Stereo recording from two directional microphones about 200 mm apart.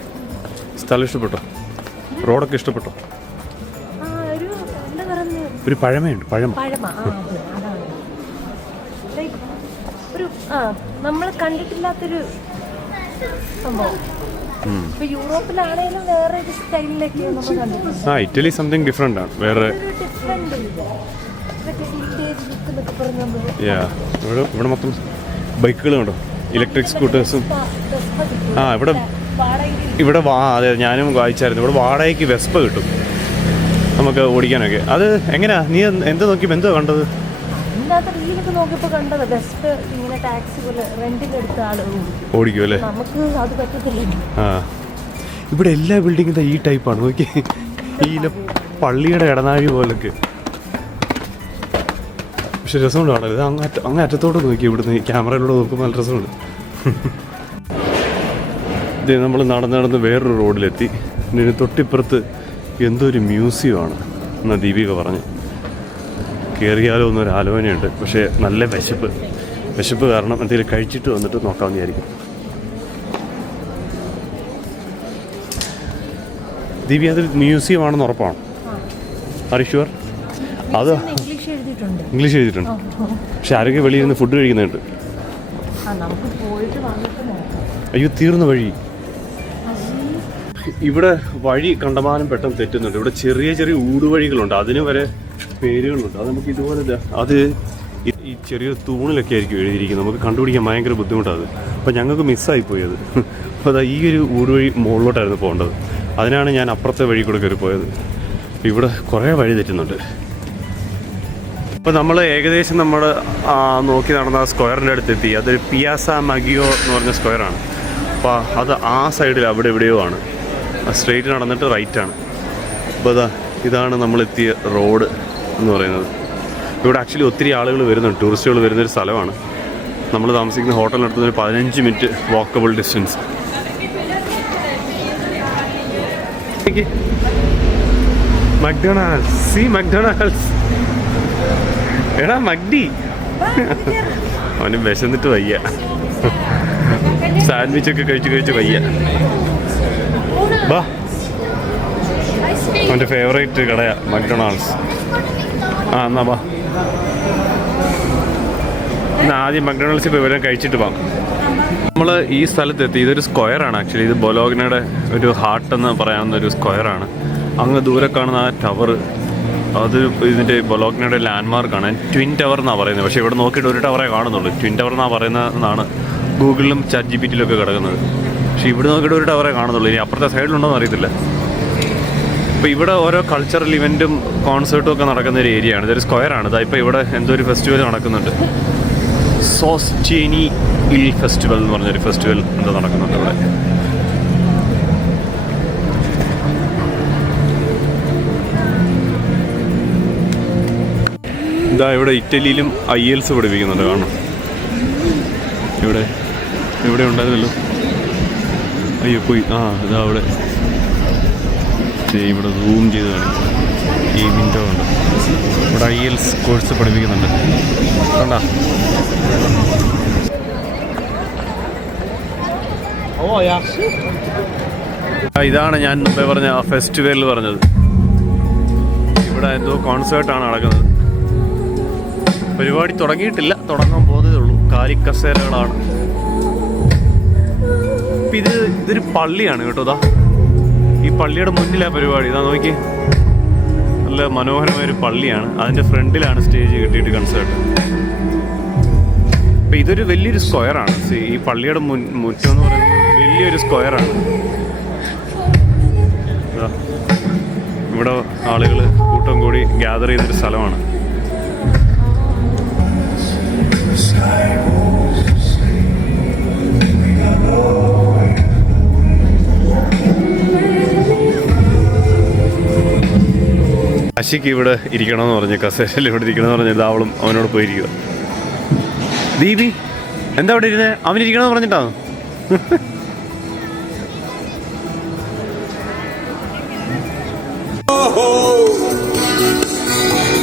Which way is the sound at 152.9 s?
5° right (ahead or behind).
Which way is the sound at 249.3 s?
5° right (ahead or behind).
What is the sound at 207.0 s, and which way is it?
Speech, 5° right (ahead or behind).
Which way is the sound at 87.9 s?
Centre (ahead or behind).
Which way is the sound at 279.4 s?
10° right (ahead or behind).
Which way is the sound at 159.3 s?
5° right (ahead or behind).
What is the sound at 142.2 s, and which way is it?
Speech, 5° right (ahead or behind).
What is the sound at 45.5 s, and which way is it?
Speech, centre (ahead or behind).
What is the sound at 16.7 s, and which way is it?
A woman's voice, 10° right (ahead or behind).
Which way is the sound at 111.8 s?
5° right (ahead or behind).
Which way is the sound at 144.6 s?
10° right (ahead or behind).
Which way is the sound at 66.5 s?
Centre (ahead or behind).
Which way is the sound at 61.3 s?
10° left (ahead or behind).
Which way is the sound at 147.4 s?
5° right (ahead or behind).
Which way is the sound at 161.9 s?
5° right (ahead or behind).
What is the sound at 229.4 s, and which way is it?
Speech, 5° right (ahead or behind).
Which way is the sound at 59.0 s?
5° right (ahead or behind).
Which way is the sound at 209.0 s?
5° right (ahead or behind).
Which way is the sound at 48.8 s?
5° right (ahead or behind).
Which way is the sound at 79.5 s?
5° right (ahead or behind).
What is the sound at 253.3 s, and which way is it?
Speech, 5° right (ahead or behind).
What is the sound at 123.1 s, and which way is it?
Speech, centre (ahead or behind).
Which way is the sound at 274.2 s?
5° right (ahead or behind).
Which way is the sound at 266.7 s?
60° right (ahead or behind).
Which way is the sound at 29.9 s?
Centre (ahead or behind).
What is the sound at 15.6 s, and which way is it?
A woman's voice, 15° right (ahead or behind).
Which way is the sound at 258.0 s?
Centre (ahead or behind).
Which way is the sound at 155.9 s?
5° right (ahead or behind).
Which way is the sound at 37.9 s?
15° right (ahead or behind).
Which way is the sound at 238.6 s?
10° right (ahead or behind).